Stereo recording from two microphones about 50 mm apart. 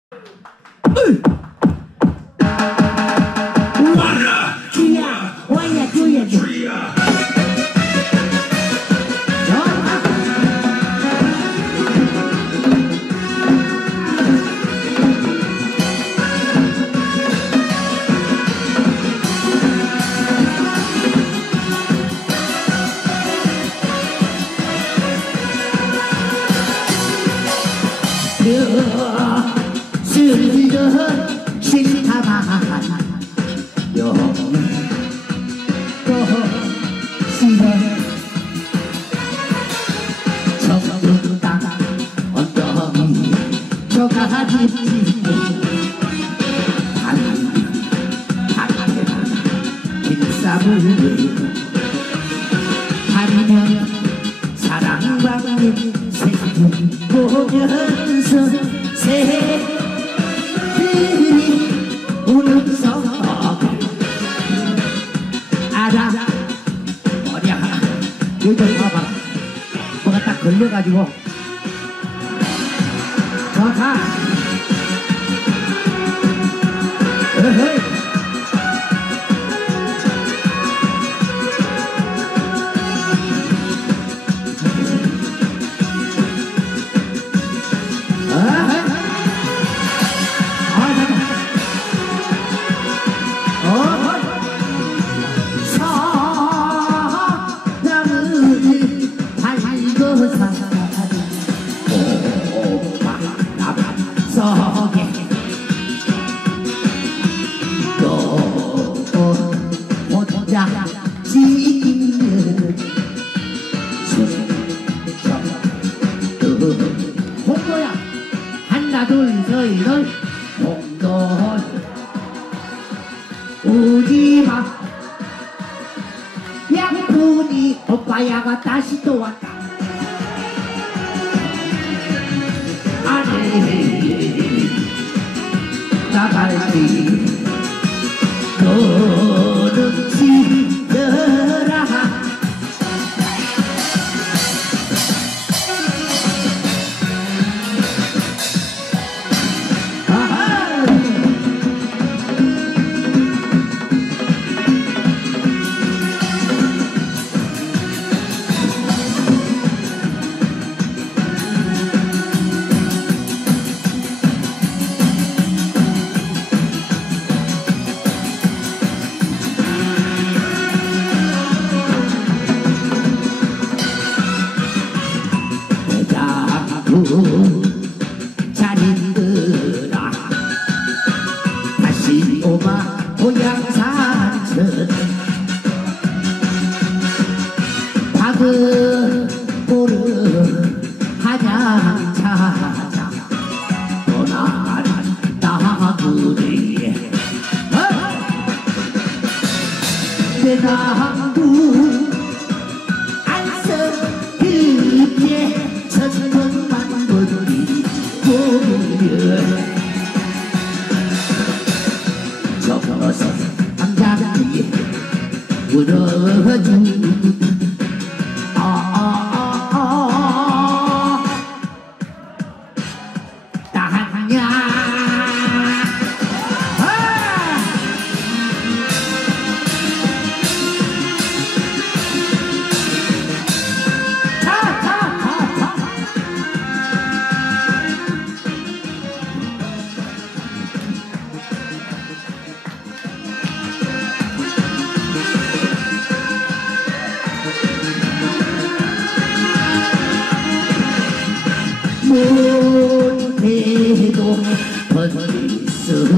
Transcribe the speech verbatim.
是个心他妈有个是个从不打我的你就看他自己他他他凭啥不他的사랑방에 생긴 보면서 새들이 울면서 알아 뭐냐 여기 봐봐 뭐가 딱 걸려가지고 좋다 어허이 홍도야 하나 둘셋넷 홍도 오지마 양푼이 오빠야가 다시 또 왔다 아니 나갈지 너는 지더라 자리들아 다시 오마 고향산천 박은 보르 한양 찾아 떠나간다 그래 내 나무 안성 그때 천천만 보더니 보면 적어서 당장에 울어주 아아아아 나냐 못해도 버틸 수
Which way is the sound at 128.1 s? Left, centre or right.
Centre.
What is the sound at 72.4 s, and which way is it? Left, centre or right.
Music, centre.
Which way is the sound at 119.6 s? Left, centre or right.
Centre.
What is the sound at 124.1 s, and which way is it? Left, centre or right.
Music, centre.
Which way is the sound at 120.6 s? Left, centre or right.
Left.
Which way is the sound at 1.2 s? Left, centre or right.
Left.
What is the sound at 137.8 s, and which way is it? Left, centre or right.
Music, left.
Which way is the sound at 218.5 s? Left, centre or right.
Centre.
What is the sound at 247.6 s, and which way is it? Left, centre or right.
Music, centre.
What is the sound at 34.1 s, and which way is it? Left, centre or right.
Music, centre.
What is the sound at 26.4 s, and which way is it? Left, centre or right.
Music, centre.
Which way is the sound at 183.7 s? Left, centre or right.
Left.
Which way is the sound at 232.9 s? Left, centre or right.
Centre.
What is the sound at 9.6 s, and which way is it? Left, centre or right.
Music, left.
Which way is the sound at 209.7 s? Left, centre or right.
Centre.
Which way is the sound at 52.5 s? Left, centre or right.
Centre.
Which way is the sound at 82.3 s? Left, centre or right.
Left.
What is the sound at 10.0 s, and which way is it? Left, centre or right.
Music, centre.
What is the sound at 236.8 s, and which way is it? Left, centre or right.
Music, left.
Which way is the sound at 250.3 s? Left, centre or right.
Centre.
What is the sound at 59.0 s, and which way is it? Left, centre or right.
Music, centre.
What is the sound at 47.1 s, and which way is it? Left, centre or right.
Music, left.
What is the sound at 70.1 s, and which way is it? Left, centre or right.
Speech, centre.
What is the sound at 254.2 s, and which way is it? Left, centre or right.
Music, left.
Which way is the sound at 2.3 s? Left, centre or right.
Left.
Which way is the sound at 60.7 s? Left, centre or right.
Centre.